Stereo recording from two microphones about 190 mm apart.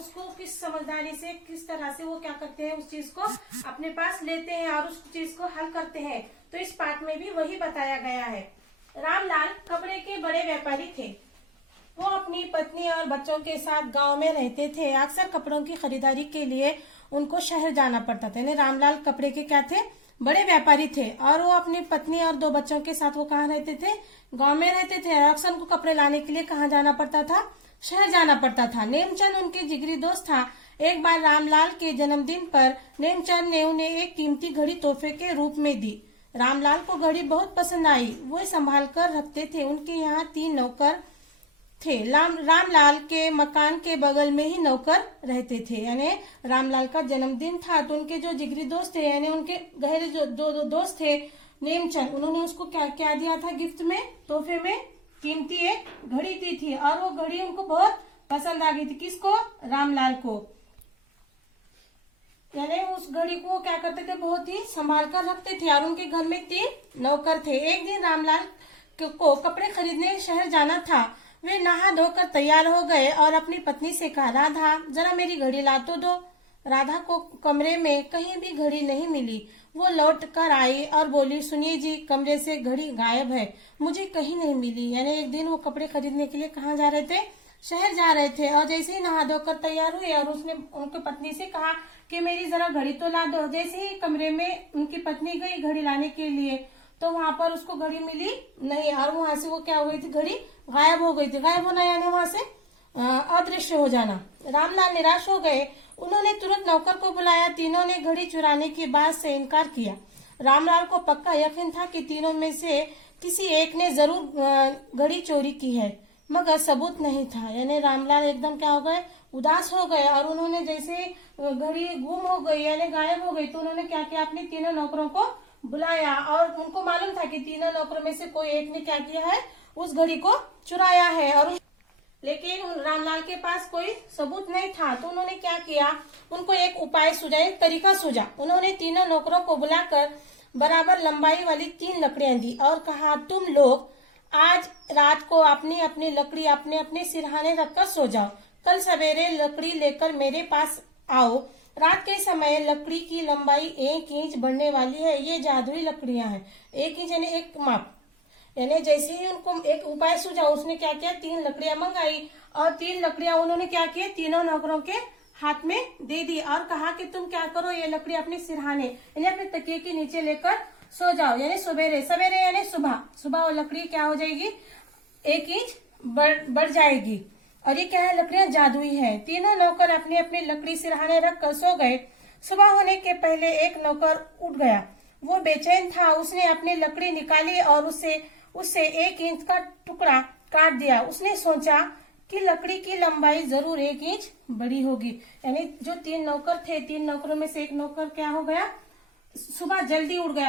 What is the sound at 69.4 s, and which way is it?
A woman's voice, 55° left (ahead or behind).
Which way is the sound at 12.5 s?
15° left (ahead or behind).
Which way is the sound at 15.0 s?
40° left (ahead or behind).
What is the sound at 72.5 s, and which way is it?
A woman's voice, 45° left (ahead or behind).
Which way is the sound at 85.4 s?
40° left (ahead or behind).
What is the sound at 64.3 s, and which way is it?
Speech, 25° left (ahead or behind).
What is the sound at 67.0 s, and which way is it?
A woman's voice, 65° left (ahead or behind).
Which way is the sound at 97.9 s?
10° left (ahead or behind).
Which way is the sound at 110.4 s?
40° left (ahead or behind).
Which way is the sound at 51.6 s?
25° left (ahead or behind).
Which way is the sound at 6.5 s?
5° left (ahead or behind).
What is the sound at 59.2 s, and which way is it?
A woman's voice, 10° left (ahead or behind).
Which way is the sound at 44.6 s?
45° left (ahead or behind).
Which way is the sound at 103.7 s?
35° left (ahead or behind).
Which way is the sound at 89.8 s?
20° left (ahead or behind).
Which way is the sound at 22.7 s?
45° left (ahead or behind).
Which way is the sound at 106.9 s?
70° left (ahead or behind).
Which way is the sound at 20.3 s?
45° left (ahead or behind).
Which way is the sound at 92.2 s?
10° left (ahead or behind).